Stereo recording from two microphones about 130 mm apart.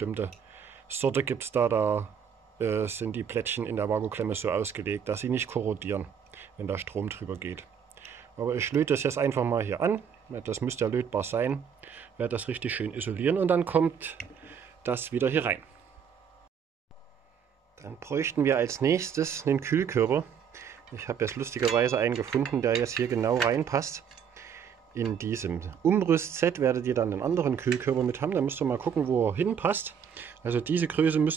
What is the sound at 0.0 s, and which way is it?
Speech, 15° right (ahead or behind).